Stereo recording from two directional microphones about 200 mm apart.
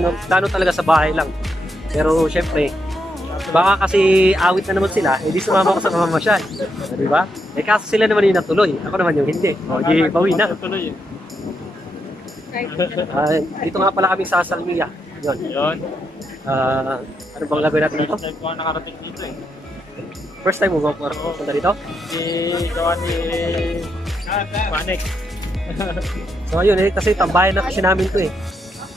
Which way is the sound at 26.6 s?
10° right (ahead or behind).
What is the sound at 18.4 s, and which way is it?
Speech, 25° left (ahead or behind).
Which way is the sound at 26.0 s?
Centre (ahead or behind).